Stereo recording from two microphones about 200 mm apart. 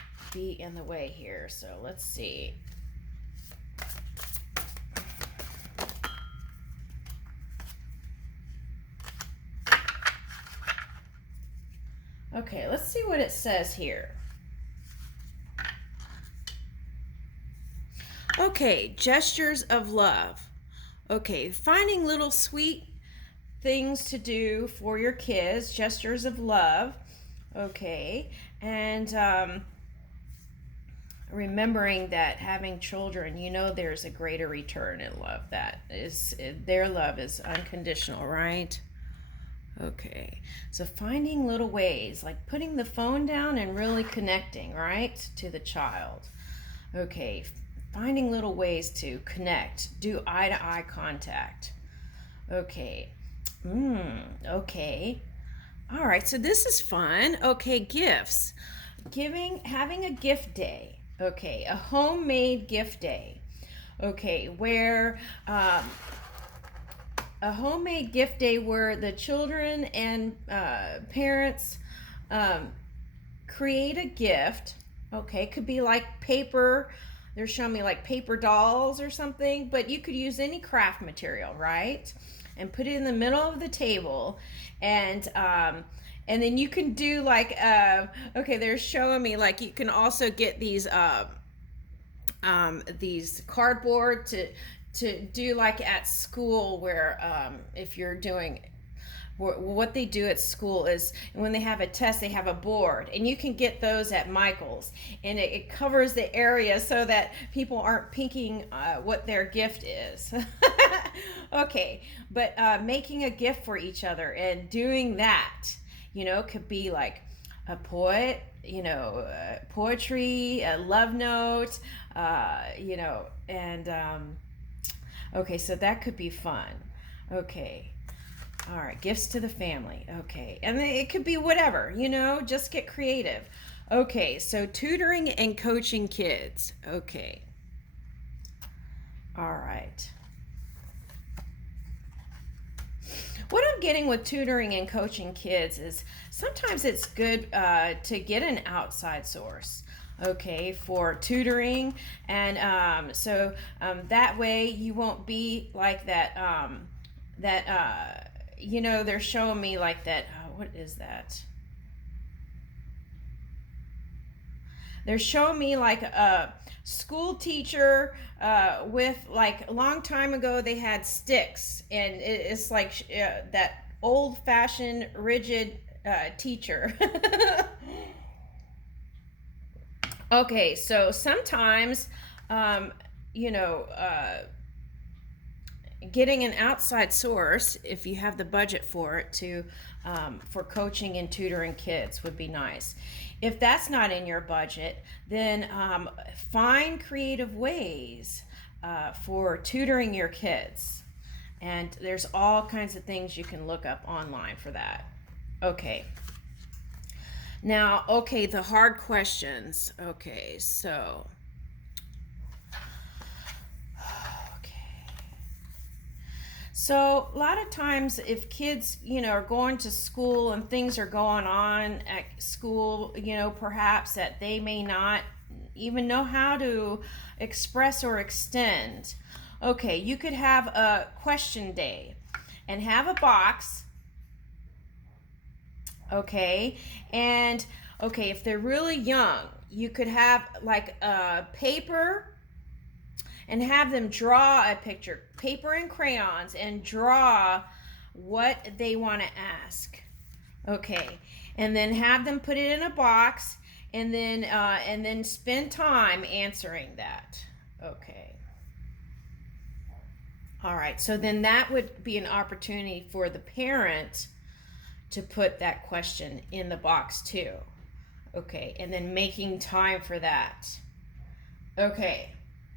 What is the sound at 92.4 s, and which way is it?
Speech, 55° left (ahead or behind).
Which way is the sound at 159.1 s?
45° left (ahead or behind).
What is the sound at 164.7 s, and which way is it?
Speech, 45° left (ahead or behind).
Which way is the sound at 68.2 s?
45° left (ahead or behind).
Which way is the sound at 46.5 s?
45° left (ahead or behind).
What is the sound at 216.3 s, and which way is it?
Speech, 40° left (ahead or behind).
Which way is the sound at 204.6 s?
45° left (ahead or behind).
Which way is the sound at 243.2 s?
50° left (ahead or behind).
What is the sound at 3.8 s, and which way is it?
Shuffling cards, 15° left (ahead or behind).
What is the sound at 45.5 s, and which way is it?
Speech, 40° left (ahead or behind).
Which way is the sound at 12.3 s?
45° left (ahead or behind).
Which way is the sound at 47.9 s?
45° left (ahead or behind).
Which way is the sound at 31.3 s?
45° left (ahead or behind).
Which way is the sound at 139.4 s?
45° left (ahead or behind).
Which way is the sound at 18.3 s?
55° left (ahead or behind).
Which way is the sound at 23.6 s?
45° left (ahead or behind).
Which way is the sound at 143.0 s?
45° left (ahead or behind).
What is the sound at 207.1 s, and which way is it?
Speech, 45° left (ahead or behind).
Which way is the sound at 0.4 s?
45° left (ahead or behind).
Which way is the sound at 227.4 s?
40° left (ahead or behind).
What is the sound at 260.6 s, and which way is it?
A woman's voice, 45° left (ahead or behind).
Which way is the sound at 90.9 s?
55° left (ahead or behind).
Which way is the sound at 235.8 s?
40° left (ahead or behind).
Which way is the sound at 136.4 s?
55° left (ahead or behind).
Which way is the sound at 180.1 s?
45° left (ahead or behind).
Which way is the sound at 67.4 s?
40° left (ahead or behind).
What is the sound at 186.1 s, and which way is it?
Speech, 45° left (ahead or behind).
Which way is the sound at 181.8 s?
45° left (ahead or behind).